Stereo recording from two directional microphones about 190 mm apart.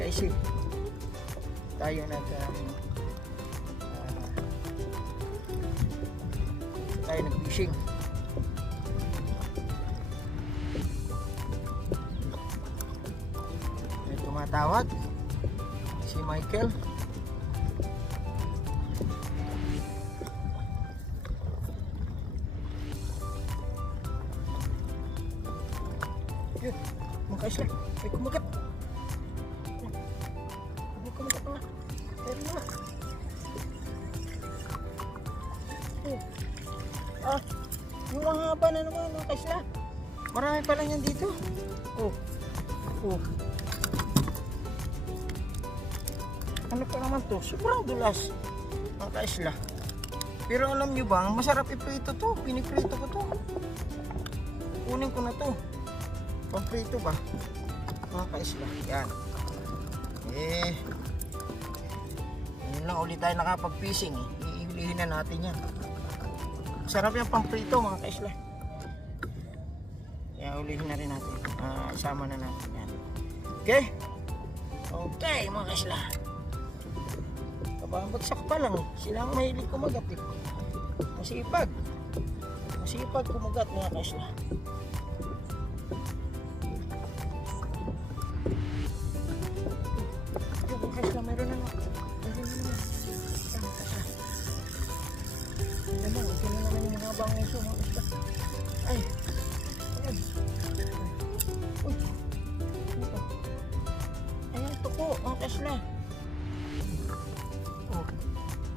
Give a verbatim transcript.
Isip tayo nag um, uh, tayo nag fishing. May tumatawag si Michael. Yun, mga isla, may kumagat. May kumagat na. Meron na. Ah, yung mga haba na naman mga isla. Marami pa lang yan dito. Oh, oh. Ano pa naman to? Sobrang dulas mga isla. Pero alam nyo bang, masarap iprito to. Piniprito ko to. Kunin ko na to. Pamprito ba? Mga kaisla. Yan. Eh. Yun lang ulit tayo nakapag-fishing eh. Iilihin na natin yan. Sarap yung pamprito mga kaisla. Kaya ulihin na rin natin. Uh, isama na natin yan. Okay? Okay mga kaisla. Kababagsak pa lang. Sila ang mahilig kumagat eh. Masipag. Masipag kumagat mga kaisla. Meron na naman. Meron na naman. Saan ka siya? Alam mo, ito na naman yung mga bangiso mga isla. Ay! Ayan. Uy! Ano ito? Ayan, tuko mga isla. Oh.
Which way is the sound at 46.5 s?
Centre (ahead or behind).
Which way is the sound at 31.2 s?
Centre (ahead or behind).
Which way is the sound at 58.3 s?
15° left (ahead or behind).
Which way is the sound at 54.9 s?
Centre (ahead or behind).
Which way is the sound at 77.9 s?
Centre (ahead or behind).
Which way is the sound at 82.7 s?
Centre (ahead or behind).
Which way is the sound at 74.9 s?
Centre (ahead or behind).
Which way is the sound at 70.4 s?
5° left (ahead or behind).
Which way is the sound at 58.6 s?
5° left (ahead or behind).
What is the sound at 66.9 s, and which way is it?
Speech, 5° left (ahead or behind).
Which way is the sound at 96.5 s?
10° right (ahead or behind).